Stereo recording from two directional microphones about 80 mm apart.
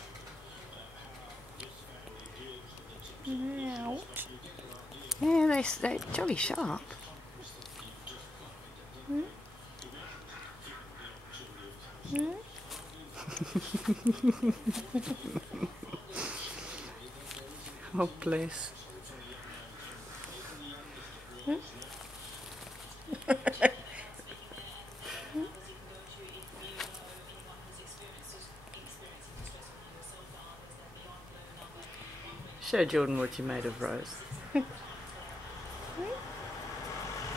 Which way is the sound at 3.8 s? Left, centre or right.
Right.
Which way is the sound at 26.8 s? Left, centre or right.
Centre.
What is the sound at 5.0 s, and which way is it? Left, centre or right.
Speech, centre.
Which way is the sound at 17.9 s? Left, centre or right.
Centre.